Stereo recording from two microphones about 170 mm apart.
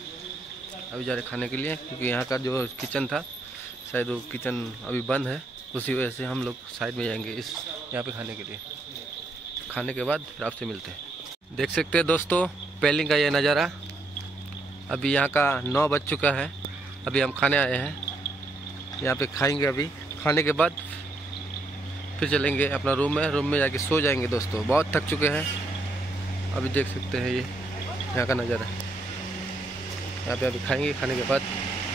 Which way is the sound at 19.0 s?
15° left (ahead or behind).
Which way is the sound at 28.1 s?
15° left (ahead or behind).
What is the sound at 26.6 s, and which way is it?
Speech, 5° left (ahead or behind).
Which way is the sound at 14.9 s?
5° left (ahead or behind).